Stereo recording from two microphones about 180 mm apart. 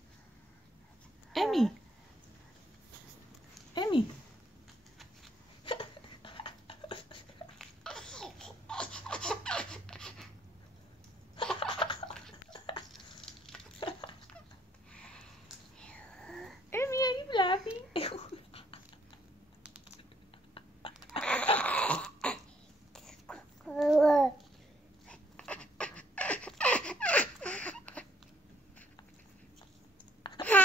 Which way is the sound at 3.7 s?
25° left (ahead or behind).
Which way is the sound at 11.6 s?
25° left (ahead or behind).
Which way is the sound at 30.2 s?
25° left (ahead or behind).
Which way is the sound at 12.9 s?
Centre (ahead or behind).